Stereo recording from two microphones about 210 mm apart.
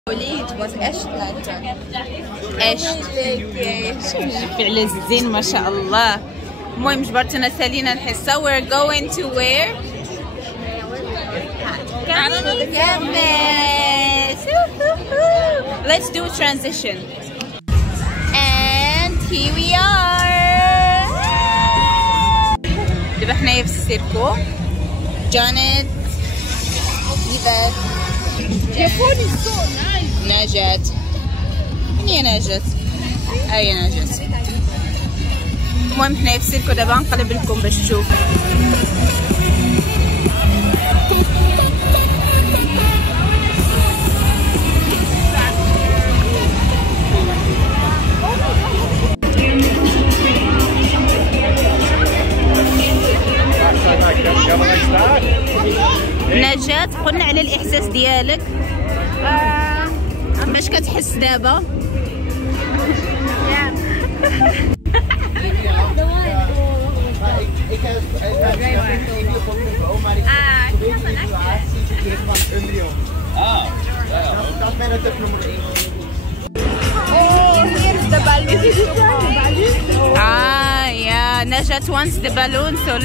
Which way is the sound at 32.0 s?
30° right (ahead or behind).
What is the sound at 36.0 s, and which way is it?
Speech, 5° right (ahead or behind).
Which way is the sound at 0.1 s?
25° right (ahead or behind).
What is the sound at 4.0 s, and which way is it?
Speech, 20° left (ahead or behind).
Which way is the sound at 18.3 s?
5° left (ahead or behind).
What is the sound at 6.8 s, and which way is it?
A woman's voice, 10° right (ahead or behind).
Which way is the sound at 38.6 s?
55° right (ahead or behind).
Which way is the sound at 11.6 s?
5° right (ahead or behind).